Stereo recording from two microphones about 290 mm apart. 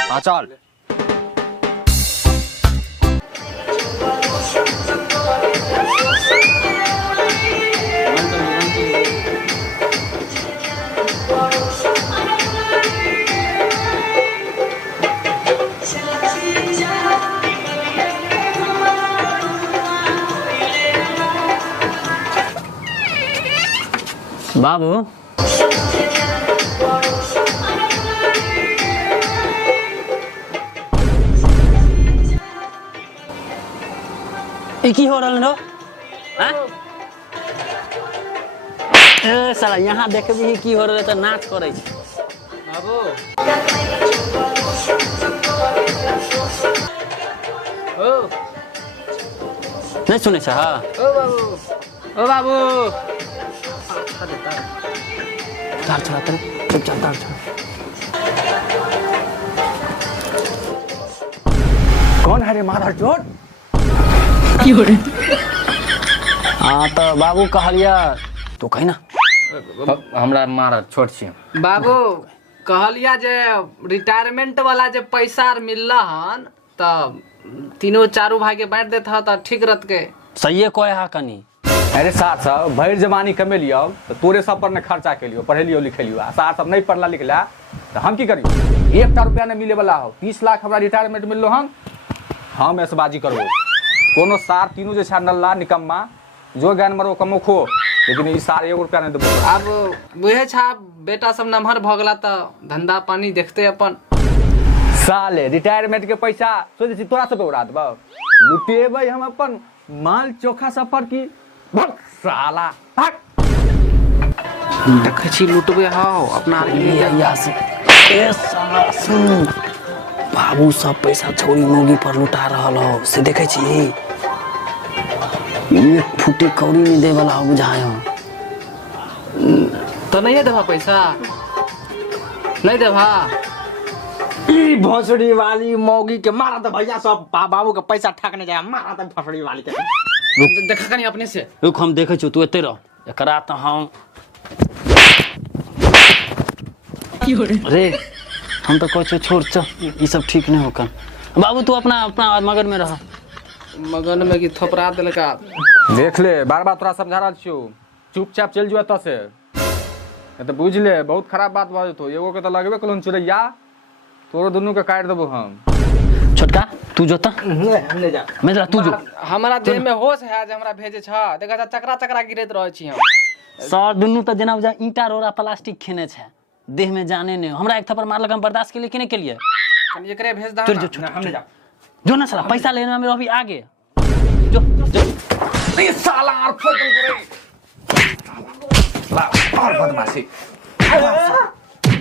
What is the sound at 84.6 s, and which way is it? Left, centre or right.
Speech, centre.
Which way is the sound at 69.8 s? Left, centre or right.
Right.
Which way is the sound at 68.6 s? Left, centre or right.
Centre.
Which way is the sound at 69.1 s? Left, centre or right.
Centre.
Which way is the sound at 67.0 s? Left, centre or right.
Centre.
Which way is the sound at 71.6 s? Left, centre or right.
Left.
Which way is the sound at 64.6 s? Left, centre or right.
Centre.